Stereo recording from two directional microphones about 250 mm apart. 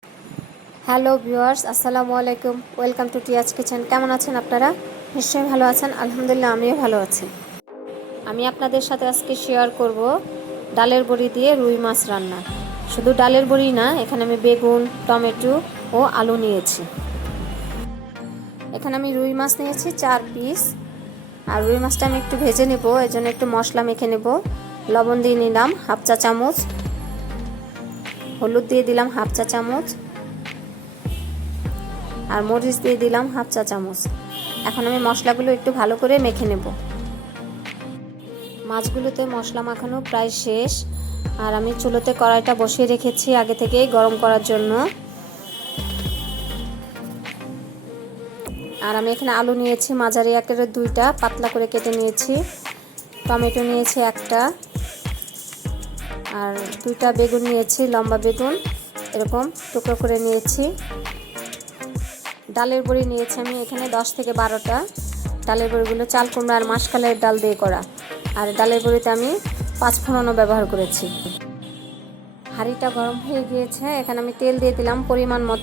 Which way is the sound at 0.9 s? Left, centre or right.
Centre.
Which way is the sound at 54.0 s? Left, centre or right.
Centre.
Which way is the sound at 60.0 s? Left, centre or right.
Centre.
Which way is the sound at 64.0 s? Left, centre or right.
Centre.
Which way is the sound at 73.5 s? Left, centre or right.
Centre.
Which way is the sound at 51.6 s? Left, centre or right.
Centre.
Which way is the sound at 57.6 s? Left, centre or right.
Centre.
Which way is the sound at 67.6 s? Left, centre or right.
Centre.